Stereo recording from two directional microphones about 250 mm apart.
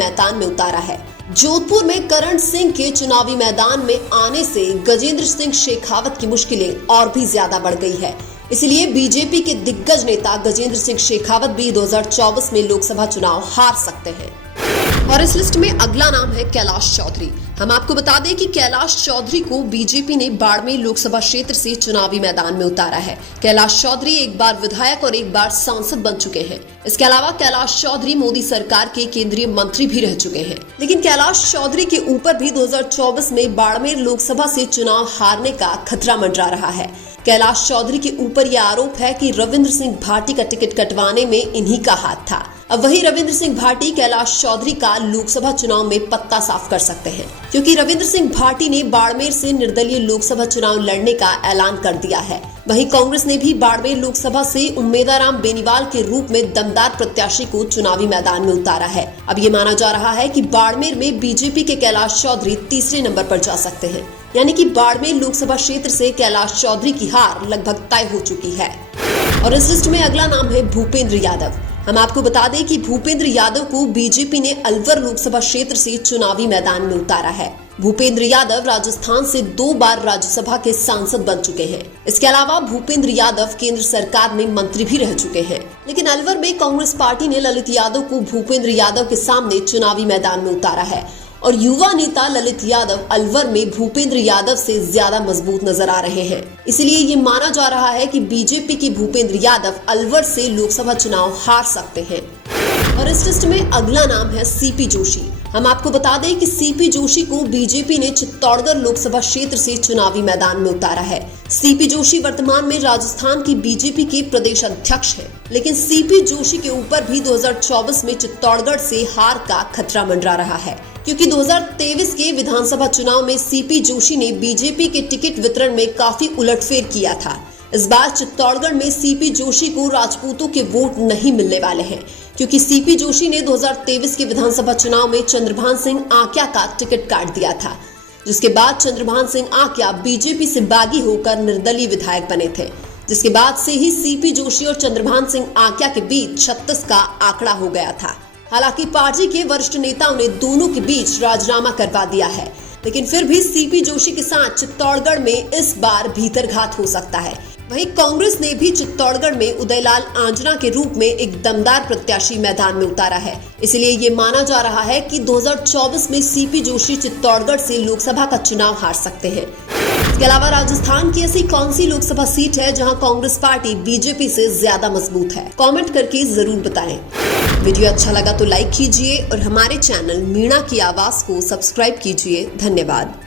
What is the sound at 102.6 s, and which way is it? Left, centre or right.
Music, centre.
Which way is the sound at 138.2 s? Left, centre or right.
Left.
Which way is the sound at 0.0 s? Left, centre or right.
Left.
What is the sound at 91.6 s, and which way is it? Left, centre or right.
A woman's voice, left.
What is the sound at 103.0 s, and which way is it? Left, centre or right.
A woman's voice, left.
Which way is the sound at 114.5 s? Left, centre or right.
Left.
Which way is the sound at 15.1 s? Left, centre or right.
Left.